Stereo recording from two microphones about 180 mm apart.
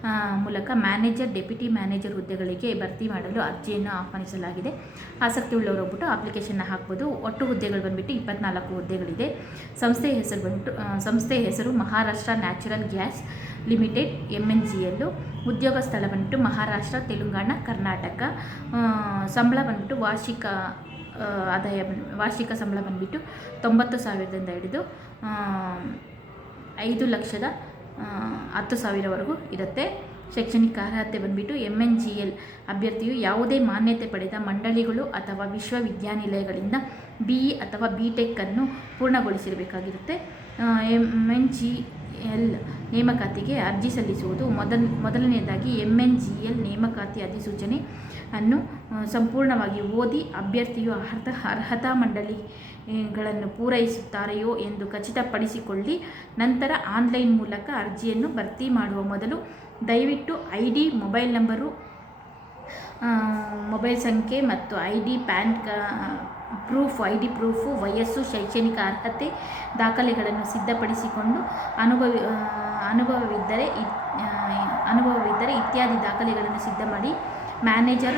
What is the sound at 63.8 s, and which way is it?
A woman's voice, 15° right (ahead or behind).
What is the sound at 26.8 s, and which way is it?
A woman's voice, 15° right (ahead or behind).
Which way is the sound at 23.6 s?
15° right (ahead or behind).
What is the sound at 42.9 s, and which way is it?
A woman's voice, 15° right (ahead or behind).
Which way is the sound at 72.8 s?
15° right (ahead or behind).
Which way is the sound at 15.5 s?
15° right (ahead or behind).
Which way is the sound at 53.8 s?
15° right (ahead or behind).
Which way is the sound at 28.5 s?
15° right (ahead or behind).